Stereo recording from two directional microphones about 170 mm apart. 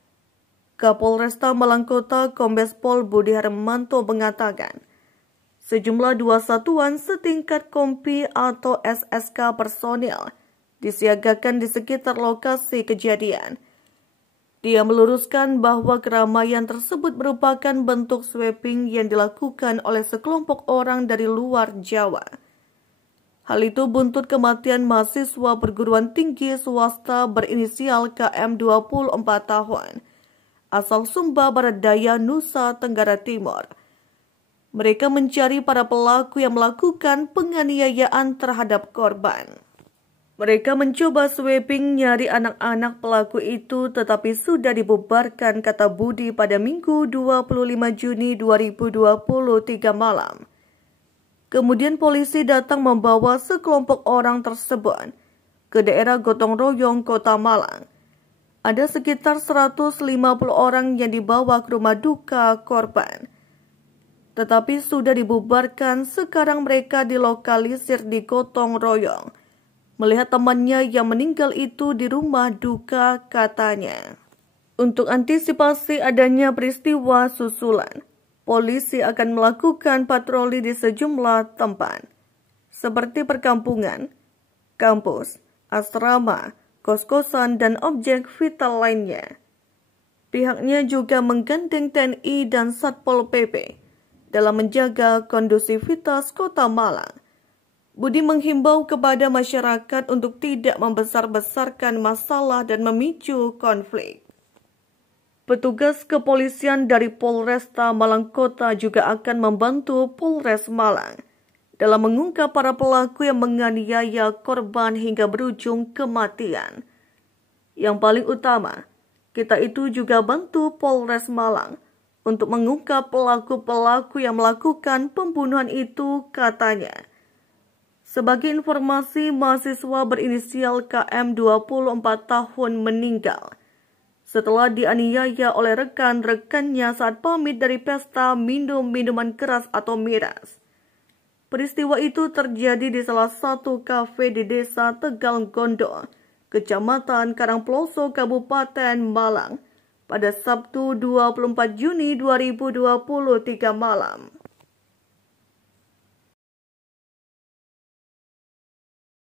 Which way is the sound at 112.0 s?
5° right (ahead or behind).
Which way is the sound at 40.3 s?
5° left (ahead or behind).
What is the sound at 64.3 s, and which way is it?
Speech, 25° left (ahead or behind).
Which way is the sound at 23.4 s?
30° left (ahead or behind).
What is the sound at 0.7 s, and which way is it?
Speech, 25° left (ahead or behind).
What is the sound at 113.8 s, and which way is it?
Speech, 10° left (ahead or behind).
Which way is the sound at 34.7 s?
30° left (ahead or behind).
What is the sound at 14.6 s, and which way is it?
Speech, 30° left (ahead or behind).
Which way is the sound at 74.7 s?
Centre (ahead or behind).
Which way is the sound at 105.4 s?
5° left (ahead or behind).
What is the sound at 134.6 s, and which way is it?
Speech, 15° left (ahead or behind).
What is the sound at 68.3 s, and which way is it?
A woman's voice, 25° left (ahead or behind).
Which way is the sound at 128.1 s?
20° left (ahead or behind).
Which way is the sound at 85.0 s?
20° left (ahead or behind).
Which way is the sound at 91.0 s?
20° left (ahead or behind).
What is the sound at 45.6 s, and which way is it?
Speech, 15° left (ahead or behind).